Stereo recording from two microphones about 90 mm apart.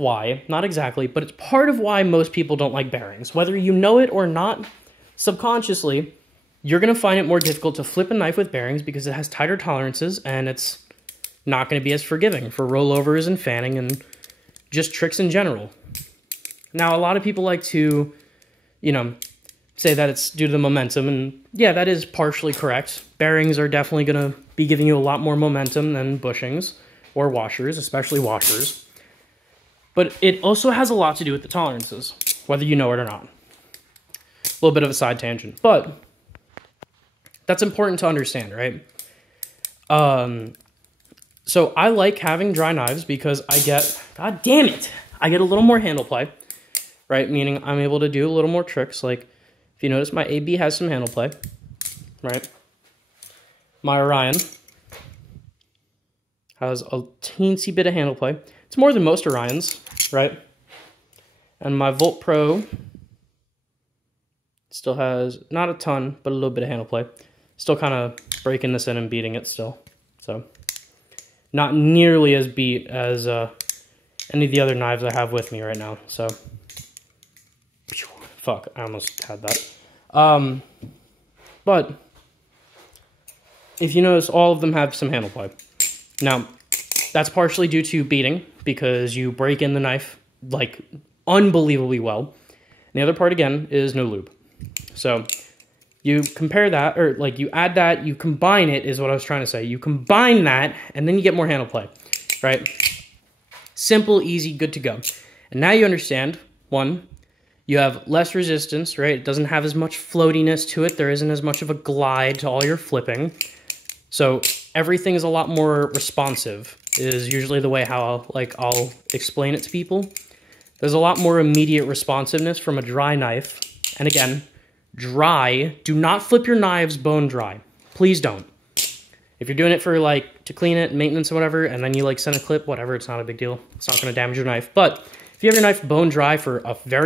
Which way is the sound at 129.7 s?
Centre (ahead or behind).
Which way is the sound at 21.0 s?
20° left (ahead or behind).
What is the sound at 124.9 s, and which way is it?
Speech, 10° left (ahead or behind).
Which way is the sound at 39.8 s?
Centre (ahead or behind).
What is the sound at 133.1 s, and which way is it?
Speech, 15° left (ahead or behind).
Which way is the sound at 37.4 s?
10° left (ahead or behind).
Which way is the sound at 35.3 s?
20° left (ahead or behind).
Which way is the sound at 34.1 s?
10° left (ahead or behind).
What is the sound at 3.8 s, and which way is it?
Speech, 10° left (ahead or behind).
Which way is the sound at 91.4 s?
5° left (ahead or behind).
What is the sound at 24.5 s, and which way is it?
Speech, 30° left (ahead or behind).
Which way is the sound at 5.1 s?
20° left (ahead or behind).